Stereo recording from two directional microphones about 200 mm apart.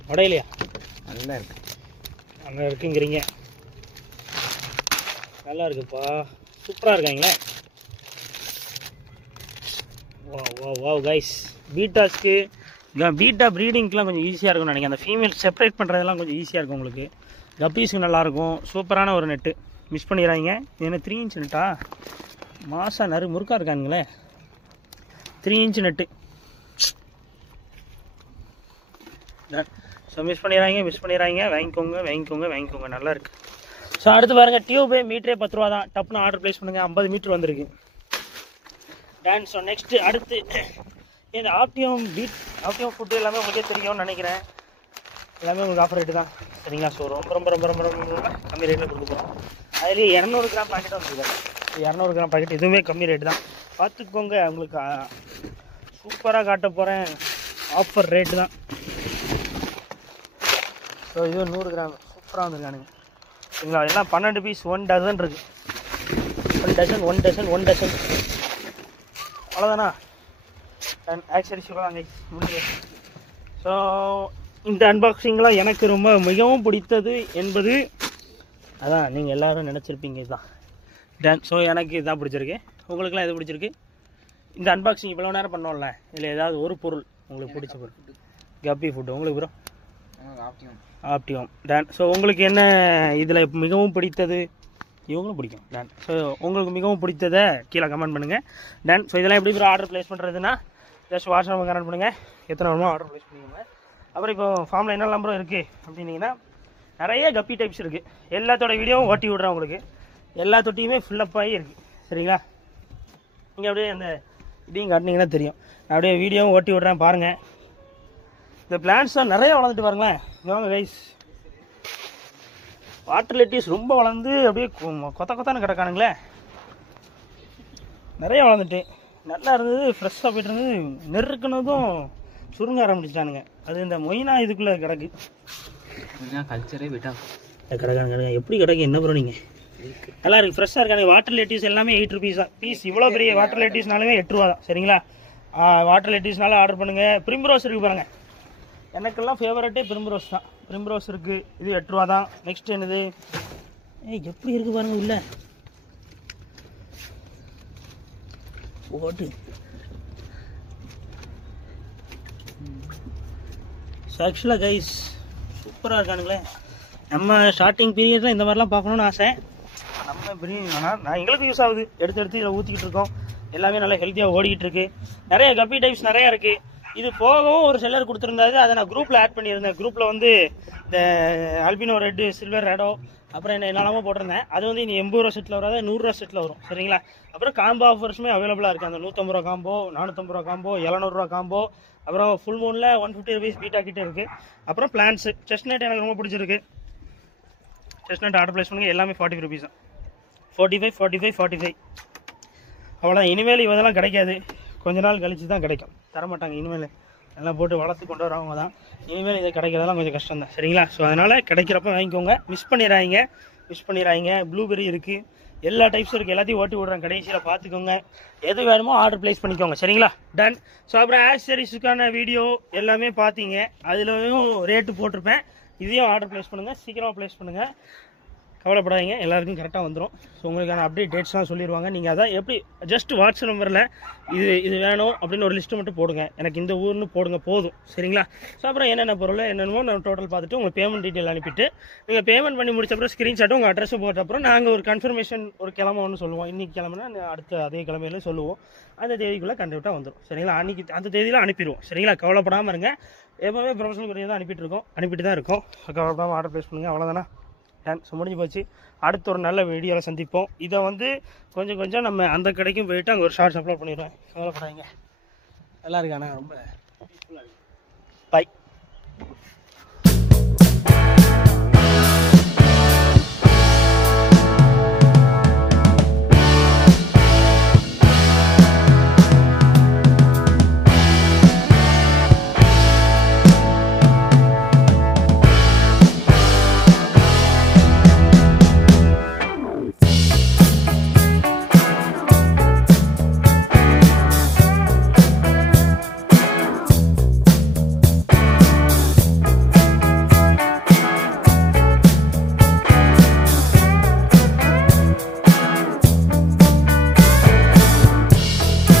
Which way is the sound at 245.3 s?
40° left (ahead or behind).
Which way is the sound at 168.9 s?
35° left (ahead or behind).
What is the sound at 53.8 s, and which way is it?
Speech, 45° left (ahead or behind).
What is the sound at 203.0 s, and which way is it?
A man's voice, 40° left (ahead or behind).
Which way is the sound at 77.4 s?
45° left (ahead or behind).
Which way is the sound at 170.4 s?
15° left (ahead or behind).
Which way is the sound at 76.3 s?
30° left (ahead or behind).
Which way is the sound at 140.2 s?
30° left (ahead or behind).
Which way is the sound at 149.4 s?
30° left (ahead or behind).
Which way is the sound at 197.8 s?
50° left (ahead or behind).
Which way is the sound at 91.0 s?
10° left (ahead or behind).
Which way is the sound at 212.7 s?
45° left (ahead or behind).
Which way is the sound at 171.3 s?
15° left (ahead or behind).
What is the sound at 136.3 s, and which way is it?
Speech, centre (ahead or behind).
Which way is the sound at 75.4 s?
30° left (ahead or behind).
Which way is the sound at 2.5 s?
40° right (ahead or behind).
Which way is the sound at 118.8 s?
15° left (ahead or behind).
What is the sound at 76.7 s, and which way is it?
Speech, 20° left (ahead or behind).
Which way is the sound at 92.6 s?
20° left (ahead or behind).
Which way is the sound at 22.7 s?
20° left (ahead or behind).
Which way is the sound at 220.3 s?
55° left (ahead or behind).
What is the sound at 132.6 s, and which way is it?
Speech, 40° left (ahead or behind).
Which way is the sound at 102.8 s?
5° right (ahead or behind).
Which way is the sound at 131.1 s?
5° left (ahead or behind).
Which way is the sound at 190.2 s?
30° left (ahead or behind).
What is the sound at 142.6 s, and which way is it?
Speech, 35° left (ahead or behind).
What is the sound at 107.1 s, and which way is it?
Speech, 15° left (ahead or behind).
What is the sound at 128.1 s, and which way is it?
Speech, 35° left (ahead or behind).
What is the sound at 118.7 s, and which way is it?
Speech, 20° left (ahead or behind).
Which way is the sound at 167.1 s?
45° left (ahead or behind).